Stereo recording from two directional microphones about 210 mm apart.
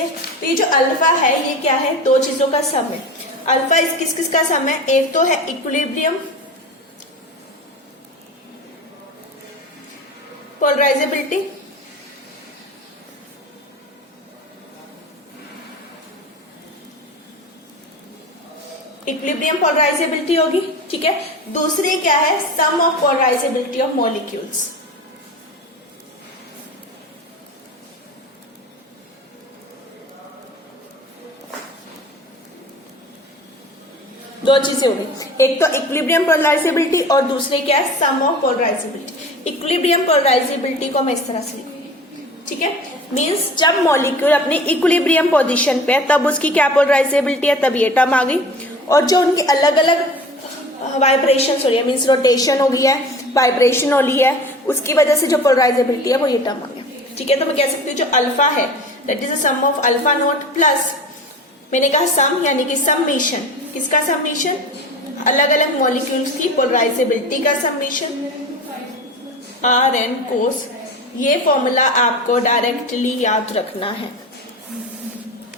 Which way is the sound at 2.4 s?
30° left (ahead or behind).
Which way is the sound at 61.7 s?
35° left (ahead or behind).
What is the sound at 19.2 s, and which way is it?
A woman's voice, 35° left (ahead or behind).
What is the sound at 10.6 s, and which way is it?
A woman's voice, 35° left (ahead or behind).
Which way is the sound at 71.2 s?
40° left (ahead or behind).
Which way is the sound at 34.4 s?
20° left (ahead or behind).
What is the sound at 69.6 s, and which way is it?
A woman's voice, 35° left (ahead or behind).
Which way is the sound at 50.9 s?
30° left (ahead or behind).